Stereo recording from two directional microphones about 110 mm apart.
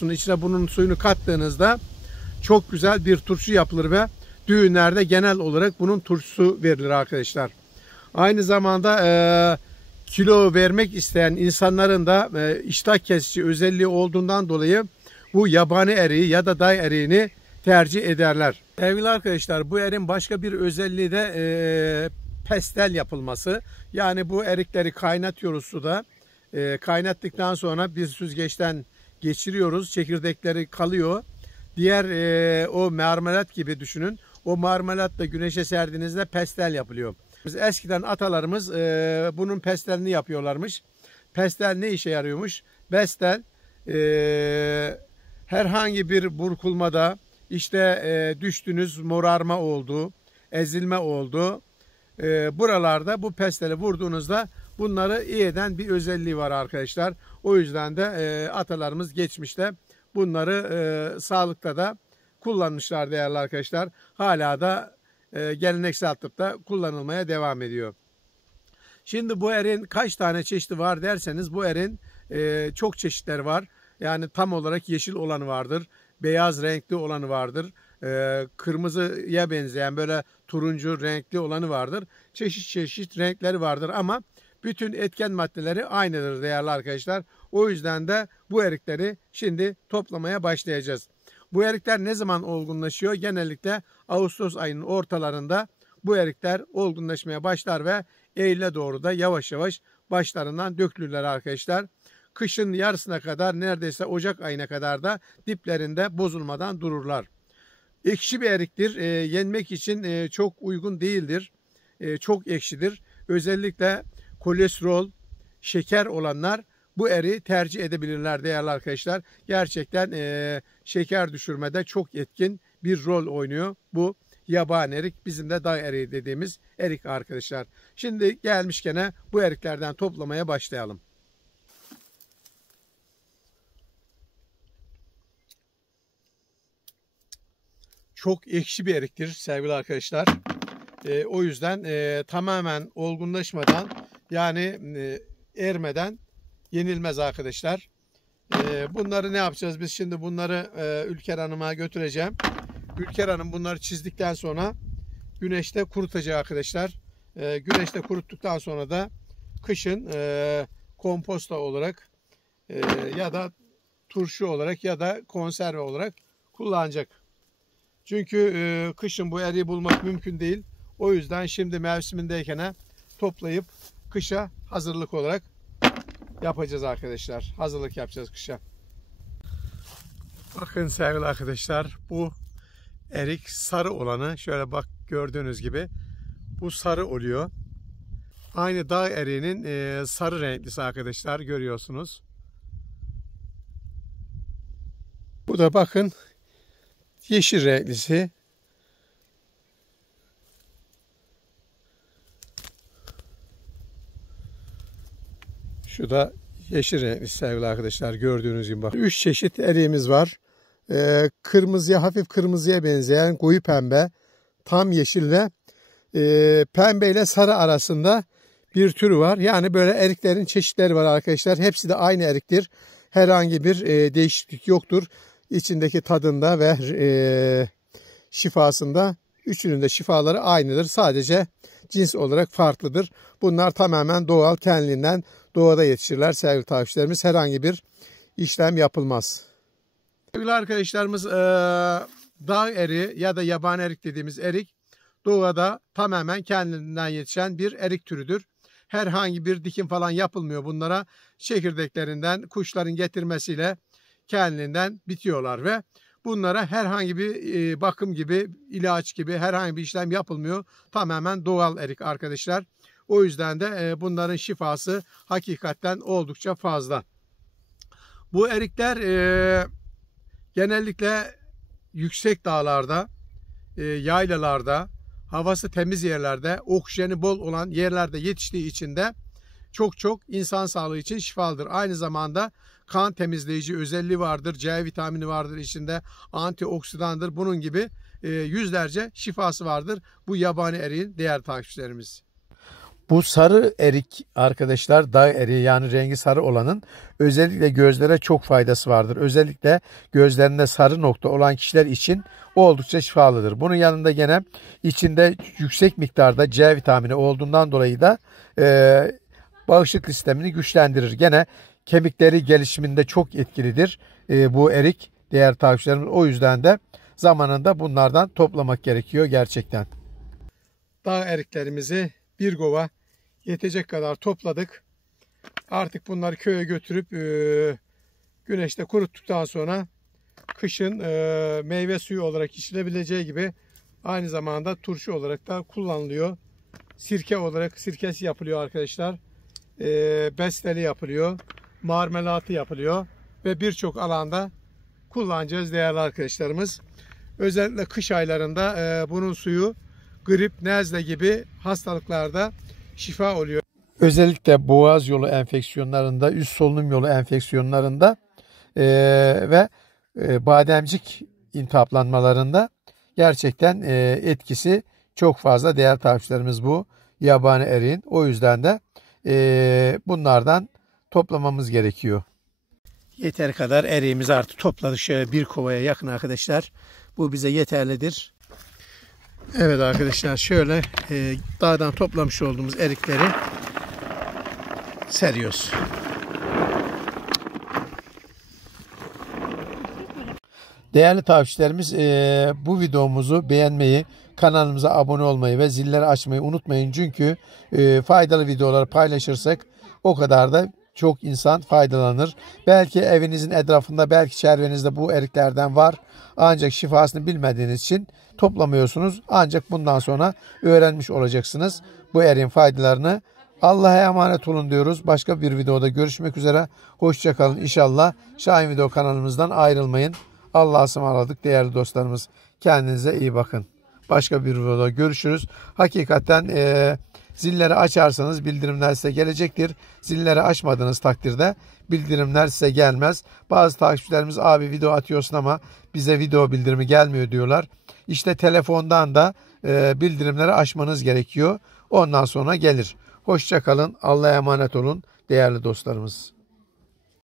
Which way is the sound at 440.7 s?
25° right (ahead or behind).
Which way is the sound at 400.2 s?
40° right (ahead or behind).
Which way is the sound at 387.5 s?
5° right (ahead or behind).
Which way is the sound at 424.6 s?
20° right (ahead or behind).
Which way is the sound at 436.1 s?
15° right (ahead or behind).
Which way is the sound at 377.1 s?
30° right (ahead or behind).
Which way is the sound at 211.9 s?
35° left (ahead or behind).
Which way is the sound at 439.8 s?
15° right (ahead or behind).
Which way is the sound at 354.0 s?
65° right (ahead or behind).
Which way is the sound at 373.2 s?
10° right (ahead or behind).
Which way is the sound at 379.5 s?
5° left (ahead or behind).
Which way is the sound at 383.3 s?
10° right (ahead or behind).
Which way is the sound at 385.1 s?
5° left (ahead or behind).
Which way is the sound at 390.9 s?
50° right (ahead or behind).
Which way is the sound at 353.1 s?
Centre (ahead or behind).